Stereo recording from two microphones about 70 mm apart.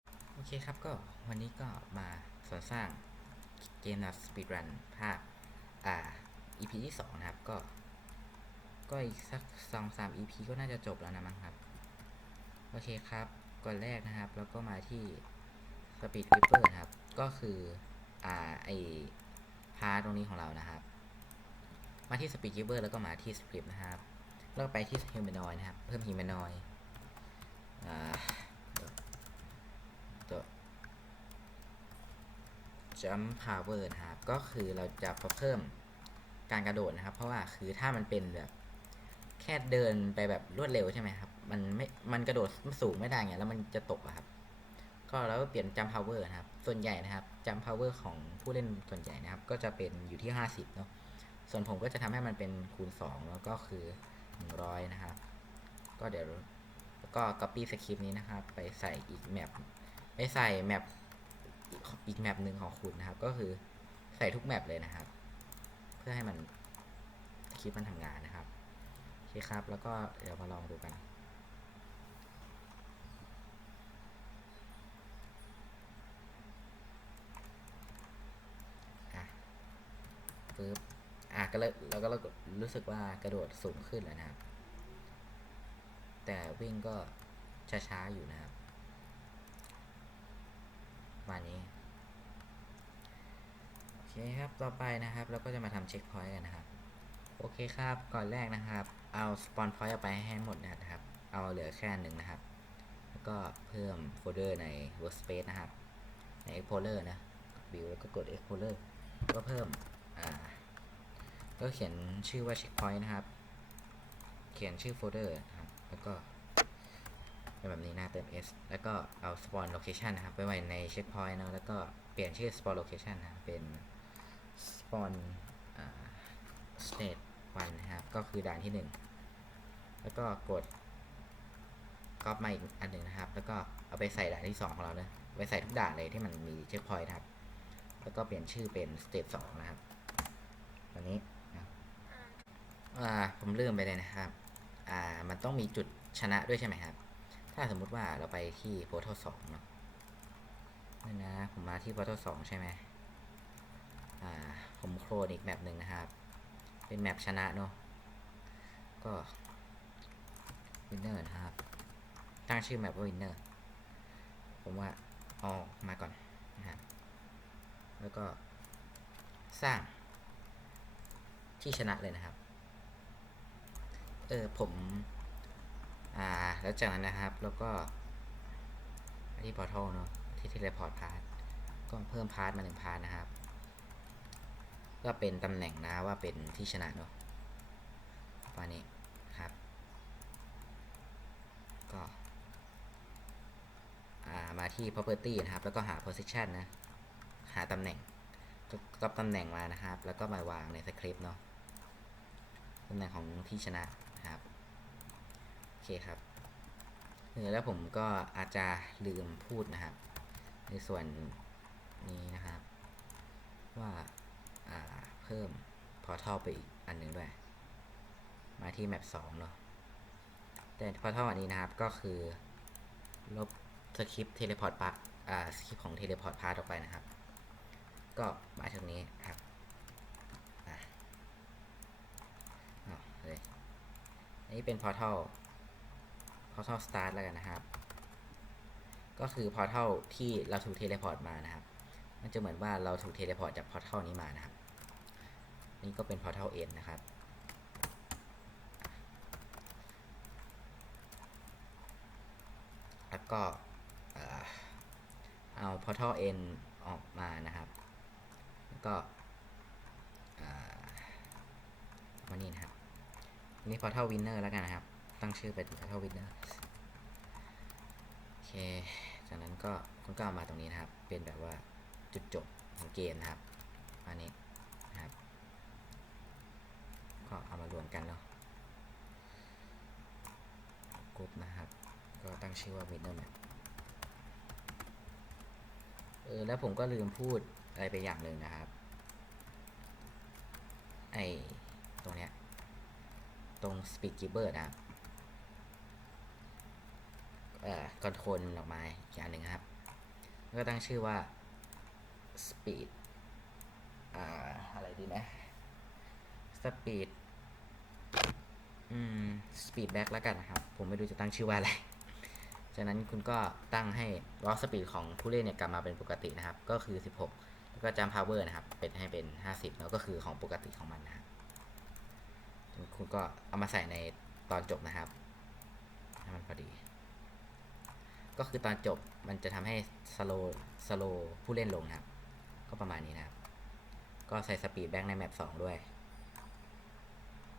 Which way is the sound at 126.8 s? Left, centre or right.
Centre.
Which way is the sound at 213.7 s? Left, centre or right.
Centre.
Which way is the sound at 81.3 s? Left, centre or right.
Centre.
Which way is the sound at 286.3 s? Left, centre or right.
Centre.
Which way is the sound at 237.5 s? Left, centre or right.
Centre.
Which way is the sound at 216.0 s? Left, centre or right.
Centre.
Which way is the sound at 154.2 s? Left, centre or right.
Centre.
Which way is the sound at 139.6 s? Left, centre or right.
Centre.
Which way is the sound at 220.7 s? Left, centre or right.
Centre.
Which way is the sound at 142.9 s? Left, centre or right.
Centre.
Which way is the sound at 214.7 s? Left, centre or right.
Centre.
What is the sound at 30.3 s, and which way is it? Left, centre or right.
Speech, centre.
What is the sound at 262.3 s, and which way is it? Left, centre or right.
Speech, centre.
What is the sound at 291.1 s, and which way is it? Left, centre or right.
Speech, centre.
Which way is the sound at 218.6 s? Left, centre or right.
Centre.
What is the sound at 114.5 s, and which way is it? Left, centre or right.
Speech, centre.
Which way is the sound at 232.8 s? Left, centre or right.
Centre.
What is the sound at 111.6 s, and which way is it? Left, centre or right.
Speech, centre.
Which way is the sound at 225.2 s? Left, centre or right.
Centre.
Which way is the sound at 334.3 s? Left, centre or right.
Centre.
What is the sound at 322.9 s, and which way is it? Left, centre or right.
Speech, centre.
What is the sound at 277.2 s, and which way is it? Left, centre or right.
Speech, centre.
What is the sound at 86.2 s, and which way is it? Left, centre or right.
Speech, centre.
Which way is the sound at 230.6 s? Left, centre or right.
Centre.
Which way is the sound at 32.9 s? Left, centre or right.
Centre.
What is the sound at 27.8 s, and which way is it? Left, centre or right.
Computer keyboard, centre.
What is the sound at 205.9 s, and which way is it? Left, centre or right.
Speech, centre.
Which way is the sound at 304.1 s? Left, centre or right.
Centre.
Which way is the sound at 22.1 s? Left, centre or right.
Centre.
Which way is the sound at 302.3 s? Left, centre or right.
Centre.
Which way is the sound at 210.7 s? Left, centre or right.
Centre.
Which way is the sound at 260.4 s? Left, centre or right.
Centre.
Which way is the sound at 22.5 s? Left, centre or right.
Centre.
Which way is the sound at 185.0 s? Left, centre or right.
Centre.